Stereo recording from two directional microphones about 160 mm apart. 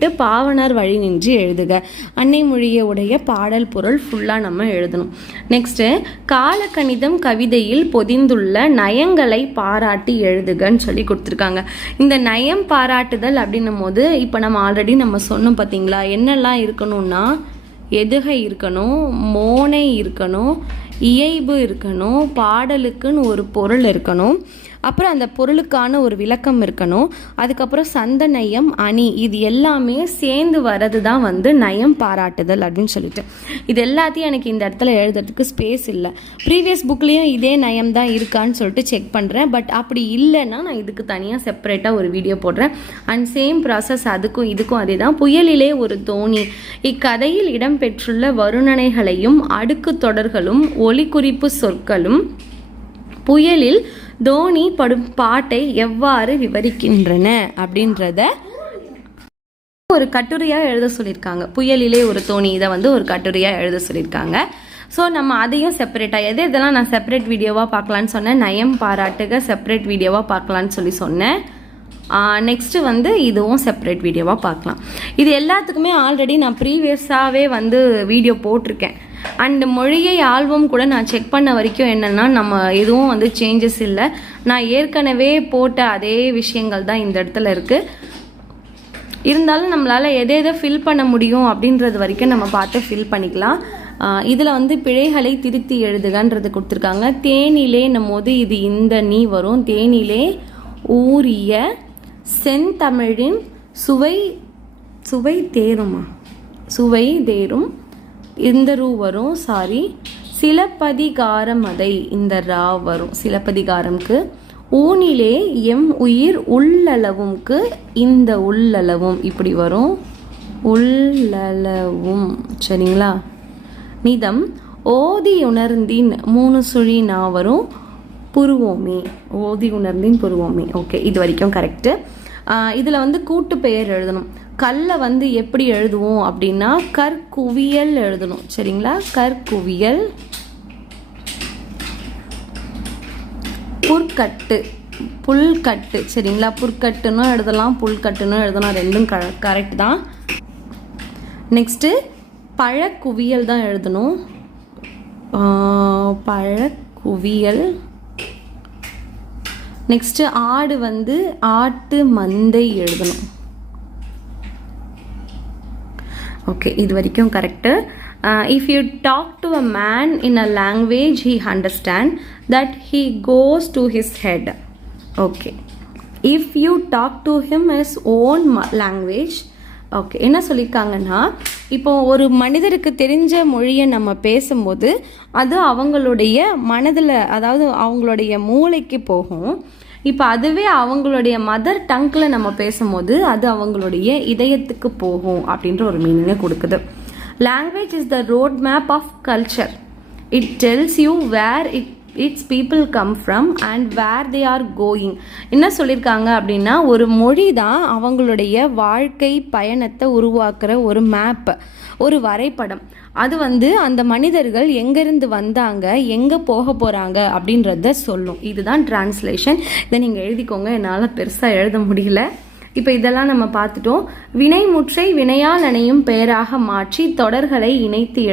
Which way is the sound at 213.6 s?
55° left (ahead or behind).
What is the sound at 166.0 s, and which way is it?
A woman's voice, 20° right (ahead or behind).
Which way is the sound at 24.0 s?
55° left (ahead or behind).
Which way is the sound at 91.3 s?
15° right (ahead or behind).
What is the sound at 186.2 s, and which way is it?
A woman's voice, 55° left (ahead or behind).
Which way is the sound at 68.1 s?
10° right (ahead or behind).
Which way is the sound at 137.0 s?
35° right (ahead or behind).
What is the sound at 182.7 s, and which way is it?
A woman's voice, 60° left (ahead or behind).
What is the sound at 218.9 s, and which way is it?
Speech, 10° left (ahead or behind).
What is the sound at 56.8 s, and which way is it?
A woman's voice, 55° left (ahead or behind).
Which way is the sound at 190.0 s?
Centre (ahead or behind).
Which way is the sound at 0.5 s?
40° left (ahead or behind).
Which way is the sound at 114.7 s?
30° right (ahead or behind).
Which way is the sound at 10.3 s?
10° left (ahead or behind).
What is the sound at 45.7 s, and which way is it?
A woman's voice, centre (ahead or behind).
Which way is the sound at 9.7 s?
25° left (ahead or behind).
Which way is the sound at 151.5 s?
20° right (ahead or behind).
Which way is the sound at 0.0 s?
Centre (ahead or behind).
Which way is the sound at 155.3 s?
35° right (ahead or behind).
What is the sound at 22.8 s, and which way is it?
A woman's voice, 35° right (ahead or behind).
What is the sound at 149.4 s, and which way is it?
Speech, 30° left (ahead or behind).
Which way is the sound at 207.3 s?
40° left (ahead or behind).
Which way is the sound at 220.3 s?
Centre (ahead or behind).